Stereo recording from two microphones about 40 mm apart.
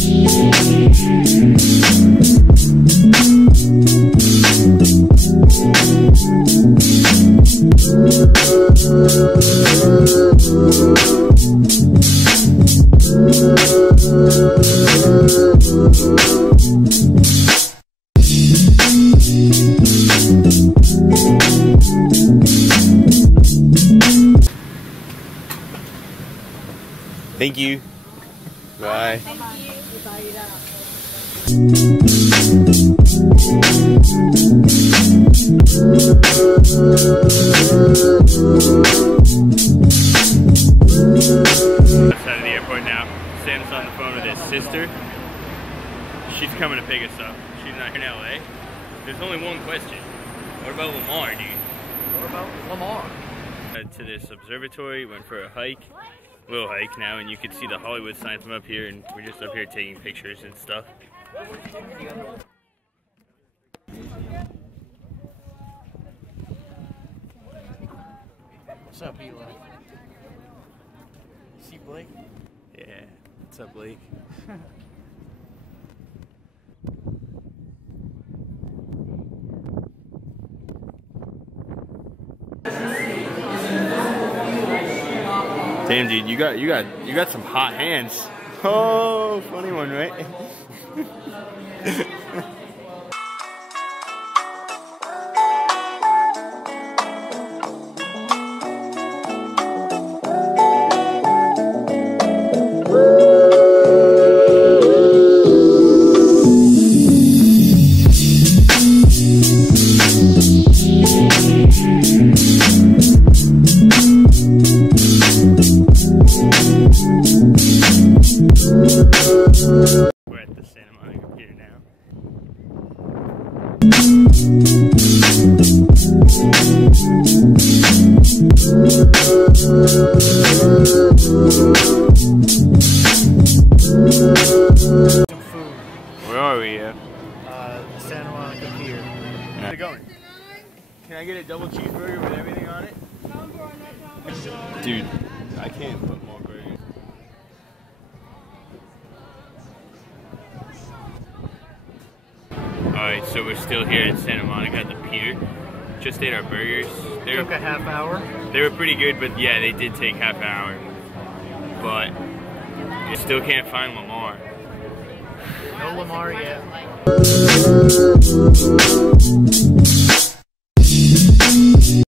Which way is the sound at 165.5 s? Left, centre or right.
Centre.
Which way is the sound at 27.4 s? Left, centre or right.
Centre.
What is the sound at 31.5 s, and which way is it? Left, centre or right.
Music, centre.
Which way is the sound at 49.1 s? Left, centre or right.
Centre.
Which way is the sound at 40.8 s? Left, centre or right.
Centre.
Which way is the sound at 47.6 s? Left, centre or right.
Centre.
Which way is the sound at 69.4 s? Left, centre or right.
Right.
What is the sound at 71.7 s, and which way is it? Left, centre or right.
Speech, centre.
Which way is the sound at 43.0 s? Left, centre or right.
Centre.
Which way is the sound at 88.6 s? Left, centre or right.
Right.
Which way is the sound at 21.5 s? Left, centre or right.
Centre.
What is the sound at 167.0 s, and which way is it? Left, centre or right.
Music, centre.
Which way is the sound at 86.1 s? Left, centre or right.
Centre.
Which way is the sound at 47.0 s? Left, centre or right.
Centre.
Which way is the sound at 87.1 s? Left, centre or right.
Right.